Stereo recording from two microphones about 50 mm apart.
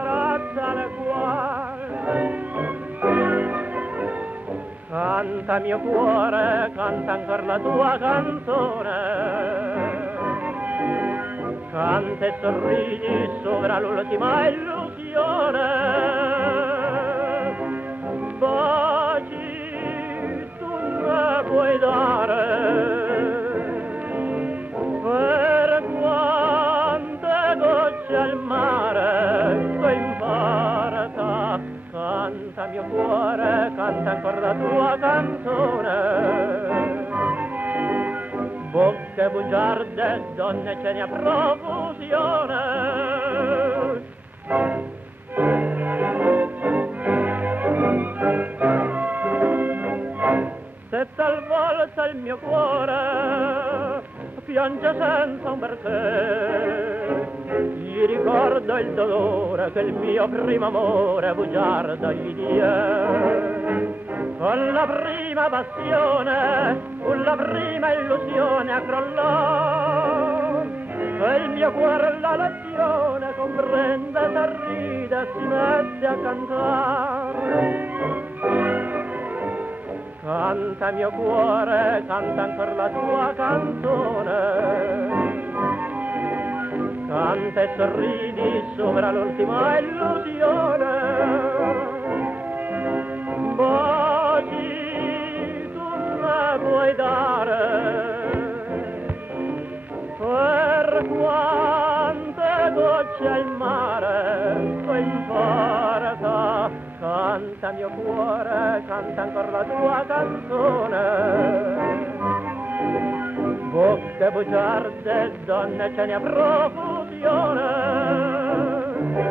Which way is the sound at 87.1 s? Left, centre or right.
Right.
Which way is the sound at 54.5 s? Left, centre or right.
Right.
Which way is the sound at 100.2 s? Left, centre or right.
Right.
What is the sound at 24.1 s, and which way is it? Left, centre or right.
Music, right.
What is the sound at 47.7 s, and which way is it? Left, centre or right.
Music, right.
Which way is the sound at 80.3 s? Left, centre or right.
Right.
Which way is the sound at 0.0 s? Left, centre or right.
Right.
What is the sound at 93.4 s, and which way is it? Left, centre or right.
Music, right.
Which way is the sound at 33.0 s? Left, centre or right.
Right.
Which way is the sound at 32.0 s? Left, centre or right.
Right.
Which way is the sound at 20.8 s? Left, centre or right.
Right.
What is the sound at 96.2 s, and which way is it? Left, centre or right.
Music, right.